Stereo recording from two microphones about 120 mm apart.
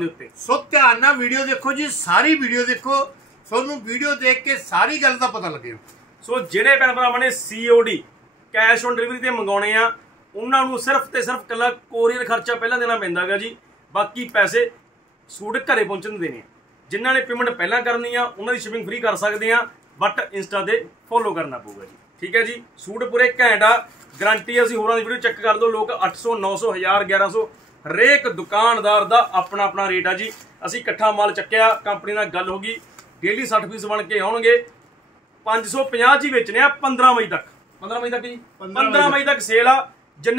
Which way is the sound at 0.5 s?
30° left (ahead or behind).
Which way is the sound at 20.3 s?
Centre (ahead or behind).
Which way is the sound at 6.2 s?
Centre (ahead or behind).